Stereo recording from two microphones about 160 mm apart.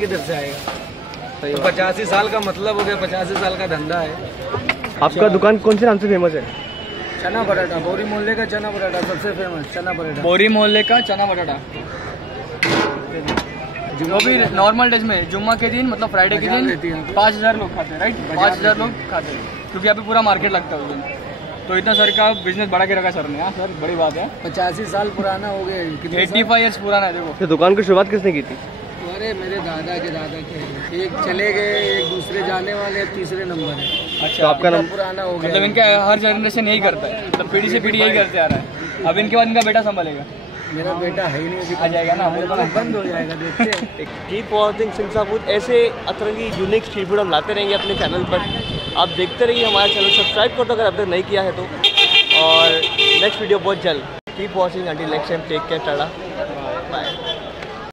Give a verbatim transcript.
किधर से आएगा? तो पचासी साल का मतलब हो गया, पचासी साल का धंधा है। आपका दुकान कौन से नाम से फेमस है? चना पराठा, बोरी मोहल्ले का चना पराठा सबसे फेमस। चना पराठा बोरी मोहल्ले का चना पराठा, वो भी नॉर्मल डेज में, जुम्मा के दिन मतलब फ्राइडे के दिन पाँच हजार लोग खाते हैं, राइट? पाँच हजार लोग खाते हैं क्योंकि यहाँ पे पूरा मार्केट लगता है उस दिन। तो इतना सर का बिजनेस बढ़ा के रखा सर ने। हाँ सर, बड़ी बात है। पचासी साल पुराना हो गया, एट्टी फाइव ईयर्स पुराना है। देखो, दुकान की शुरुआत किसने की थी? अरे मेरे दादा के दादा के, एक चले गए, एक दूसरे जाने वाले, तीसरे नंबर है। अच्छा, आपका नाम पुराना हो गया मतलब इनका हर जनरेशन यही करता है, मतलब पीढ़ी से पीढ़ी यही करते आ रहा है। अब इनके बाद इनका बेटा संभालेगा। मेरा बेटा है ही नहीं, आ जाएगा ना, वो बंद हो जाएगा। देखते कीप वॉचिंग सिंसा फूड। ऐसे अतरंगी यूनिक स्ट्रीट फूड हम लाते रहेंगे अपने चैनल पर। आप देखते रहिए, हमारा चैनल सब्सक्राइब कर दो अगर अब तक नहीं किया है तो। और नेक्स्ट वीडियो बहुत जल्द। Keep watching, until next time, take care, Tata, bye.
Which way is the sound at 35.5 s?
35° left (ahead or behind).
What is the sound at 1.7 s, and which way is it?
A man's voice, 5° left (ahead or behind).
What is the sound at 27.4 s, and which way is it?
Speech, 10° left (ahead or behind).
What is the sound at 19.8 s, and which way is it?
A man's voice, 30° left (ahead or behind).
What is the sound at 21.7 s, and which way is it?
Speech, 40° left (ahead or behind).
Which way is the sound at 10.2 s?
50° left (ahead or behind).